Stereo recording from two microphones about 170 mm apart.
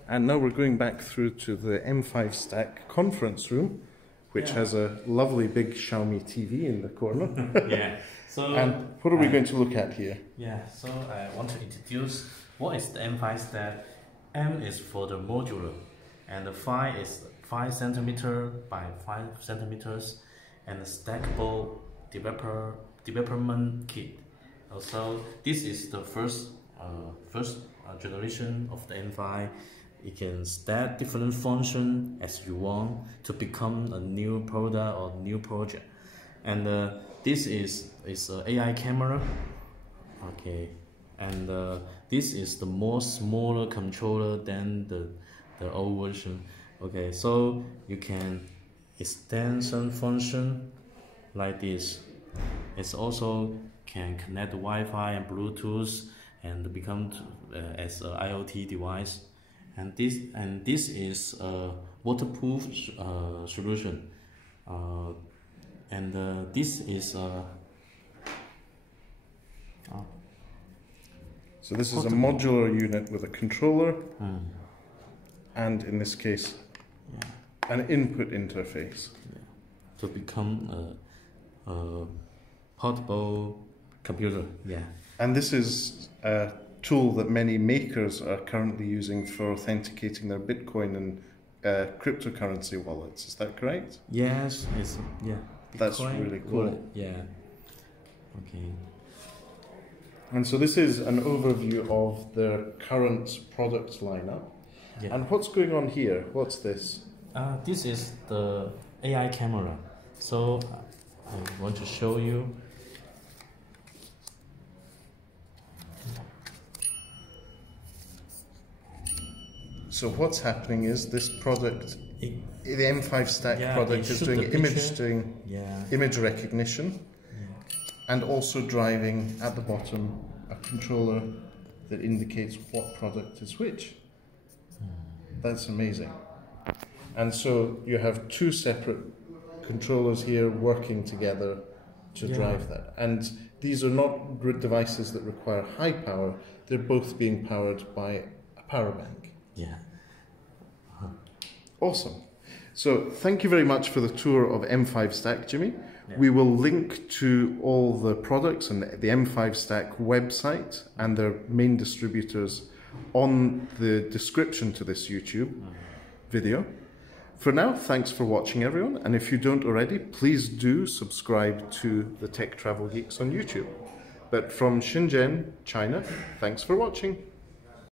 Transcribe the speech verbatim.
And now we're going back through to the M five Stack conference room, which yeah. has a lovely big Xiaomi T V in the corner. yeah. So and what are we uh, going to look at here? Yeah. So I want to introduce what is the M five Stack. M is for the modular, and the five is five centimeter by five centimeters, and the stackable developer development kit. Also, this is the first uh, first uh, generation of the M five. You can stack different functions as you want to become a new product or new project. And uh, this is is an A I camera. Okay, and uh, this is the more smaller controller than the the old version. Okay, so you can extend some function like this. It also can connect Wi-Fi and Bluetooth and become uh, as an IoT device. And this and this is a waterproof uh, solution, uh, and uh, this is a. Oh, so this portable. is a modular unit with a controller, mm. and in this case, yeah. an input interface yeah. to become a, a portable computer. Yeah, and this is a tool that many makers are currently using for authenticating their Bitcoin and uh, cryptocurrency wallets. Is that correct? Yes, it's yeah. Bitcoin That's really cool. Wallet. Yeah. Okay. And so this is an overview of their current product lineup. Yeah. And what's going on here? What's this? Uh, this is the A I camera. So I want to show you. So what's happening is this product, it, the M five Stack yeah, product is doing image doing yeah. image recognition, yeah. and also driving at the bottom a controller that indicates what product is which. Hmm. That's amazing. And so you have two separate controllers here working together to yeah. drive that. And these are not devices that require high power. They're both being powered by a power bank. Yeah. Uh-huh. Awesome. So thank you very much for the tour of M five Stack, Jimmy. Yeah. We will link to all the products and the M five Stack website and their main distributors on the description to this YouTube uh-huh. video. For now, thanks for watching, everyone. And if you don't already, please do subscribe to the Tech Travel Geeks on YouTube. But from Shenzhen, China, thanks for watching.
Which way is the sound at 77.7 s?
15° left (ahead or behind).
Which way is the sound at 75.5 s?
15° left (ahead or behind).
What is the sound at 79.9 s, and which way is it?
Speech, 30° right (ahead or behind).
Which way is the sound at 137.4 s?
35° left (ahead or behind).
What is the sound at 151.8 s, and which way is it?
Speech, 5° left (ahead or behind).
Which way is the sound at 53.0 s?
20° right (ahead or behind).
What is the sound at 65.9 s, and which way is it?
Mantra, 35° right (ahead or behind).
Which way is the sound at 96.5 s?
20° right (ahead or behind).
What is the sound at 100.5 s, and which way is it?
Speech, 10° left (ahead or behind).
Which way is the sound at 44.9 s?
25° right (ahead or behind).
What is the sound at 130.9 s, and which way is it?
Speech, 35° left (ahead or behind).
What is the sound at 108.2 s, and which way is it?
Speech, 25° right (ahead or behind).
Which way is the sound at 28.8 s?
20° right (ahead or behind).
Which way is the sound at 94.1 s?
25° right (ahead or behind).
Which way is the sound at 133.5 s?
35° left (ahead or behind).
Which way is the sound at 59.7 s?
25° right (ahead or behind).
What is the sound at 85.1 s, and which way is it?
A man's voice, centre (ahead or behind).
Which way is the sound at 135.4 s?
35° left (ahead or behind).